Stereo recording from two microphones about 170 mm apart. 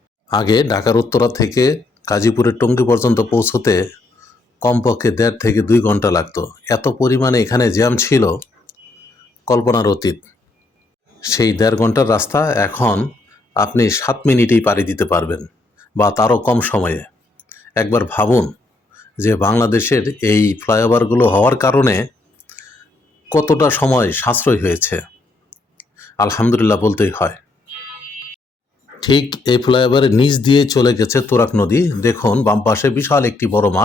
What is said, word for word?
আগে ঢাকার উত্তরা থেকে গাজীপুরের টঙ্গী পর্যন্ত পৌঁছতে কমপক্ষে দেড় থেকে দুই ঘন্টা লাগতো। এত পরিমাণে এখানে জ্যাম ছিল কল্পনার অতীত। সেই দেড় ঘন্টার রাস্তা এখন আপনি সাত মিনিটেই পাড়ি দিতে পারবেন বা তারও কম সময়ে। একবার ভাবুন যে বাংলাদেশের এই ফ্লাইওভারগুলো হওয়ার কারণে কতটা সময় সাশ্রয় হয়েছে। আলহামদুলিল্লাহ বলতেই হয়। ঠিক এই ফ্লাইওভারের নিচ দিয়ে চলে গেছে তুরাগ নদী। দেখুন বাম পাশে বিশাল একটি বড় মাঠ।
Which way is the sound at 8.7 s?
15° left (ahead or behind).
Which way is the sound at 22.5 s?
10° left (ahead or behind).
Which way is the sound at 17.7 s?
15° left (ahead or behind).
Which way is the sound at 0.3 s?
25° left (ahead or behind).